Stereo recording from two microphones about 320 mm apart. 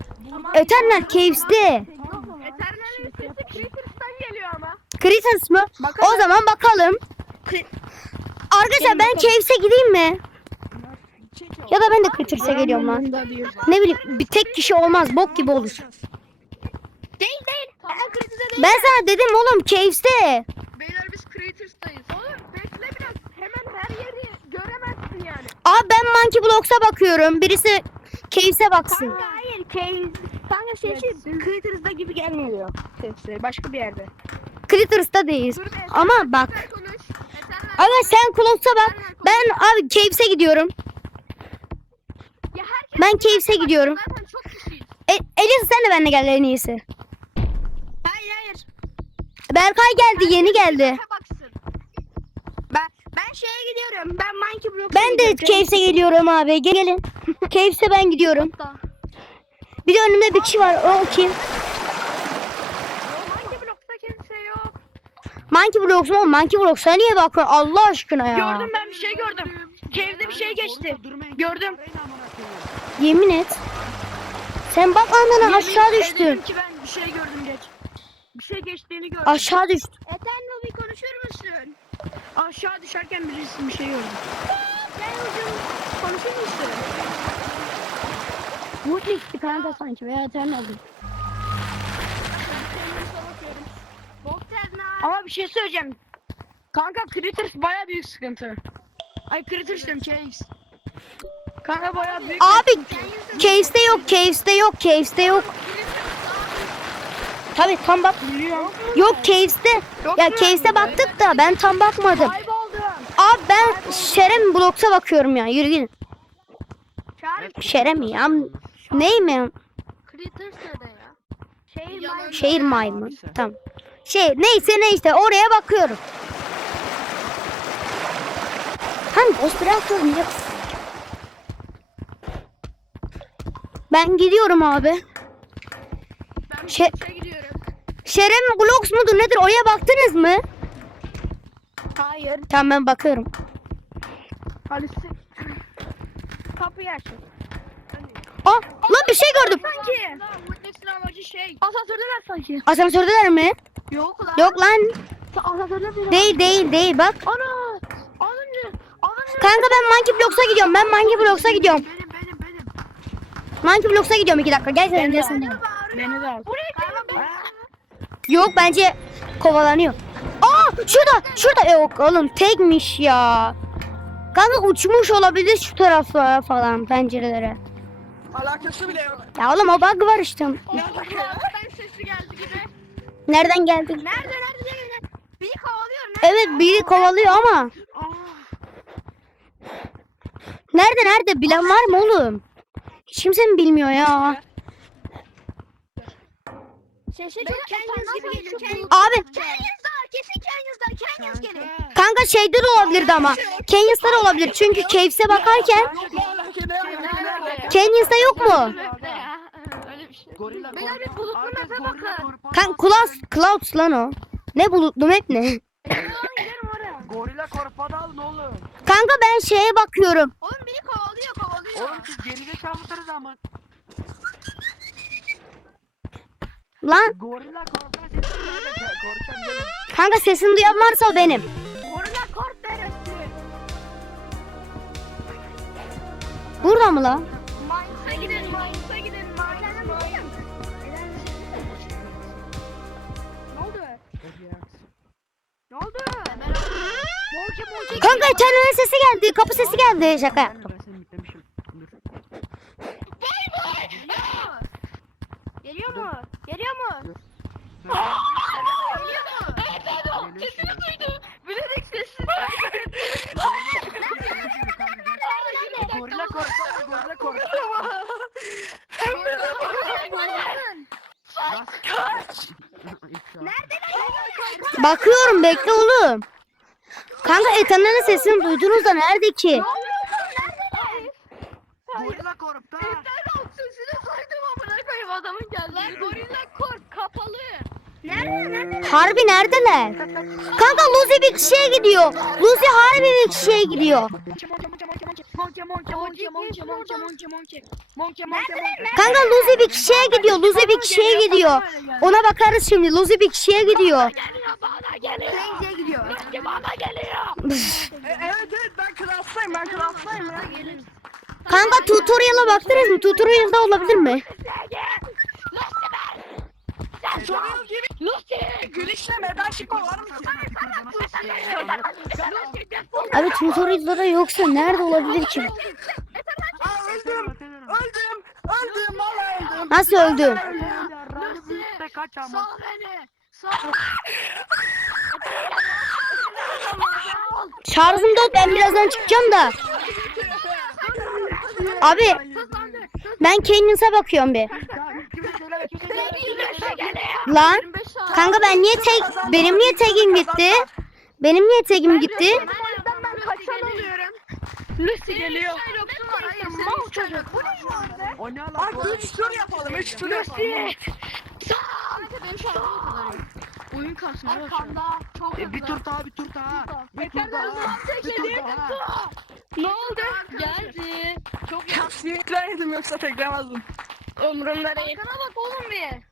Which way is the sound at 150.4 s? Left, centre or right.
Left.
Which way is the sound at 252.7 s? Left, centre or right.
Centre.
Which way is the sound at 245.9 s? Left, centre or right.
Centre.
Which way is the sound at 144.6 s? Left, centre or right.
Centre.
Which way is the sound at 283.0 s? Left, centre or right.
Centre.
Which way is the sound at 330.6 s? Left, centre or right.
Left.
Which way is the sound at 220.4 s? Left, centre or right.
Right.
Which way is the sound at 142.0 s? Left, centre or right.
Centre.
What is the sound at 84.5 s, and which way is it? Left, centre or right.
Boat, centre.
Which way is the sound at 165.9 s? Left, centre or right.
Centre.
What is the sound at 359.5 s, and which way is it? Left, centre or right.
A man's voice, centre.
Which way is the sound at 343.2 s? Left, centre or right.
Centre.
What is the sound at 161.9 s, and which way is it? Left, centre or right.
Clip-clop, right.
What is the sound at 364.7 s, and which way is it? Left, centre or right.
Speech, right.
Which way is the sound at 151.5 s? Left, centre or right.
Centre.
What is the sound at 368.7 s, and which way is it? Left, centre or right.
A child's voice, centre.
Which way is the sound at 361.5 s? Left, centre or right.
Right.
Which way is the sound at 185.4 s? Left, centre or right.
Right.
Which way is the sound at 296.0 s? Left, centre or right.
Centre.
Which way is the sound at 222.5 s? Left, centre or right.
Centre.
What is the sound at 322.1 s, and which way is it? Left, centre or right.
Speech, centre.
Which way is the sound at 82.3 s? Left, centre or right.
Right.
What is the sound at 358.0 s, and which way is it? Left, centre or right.
A child's voice, centre.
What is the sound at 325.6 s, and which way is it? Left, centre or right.
Music, left.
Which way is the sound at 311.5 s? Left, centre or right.
Centre.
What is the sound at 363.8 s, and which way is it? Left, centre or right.
Speech, left.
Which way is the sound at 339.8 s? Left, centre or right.
Right.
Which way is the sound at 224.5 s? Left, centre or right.
Right.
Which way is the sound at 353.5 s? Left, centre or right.
Left.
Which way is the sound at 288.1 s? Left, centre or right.
Centre.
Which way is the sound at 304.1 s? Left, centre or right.
Left.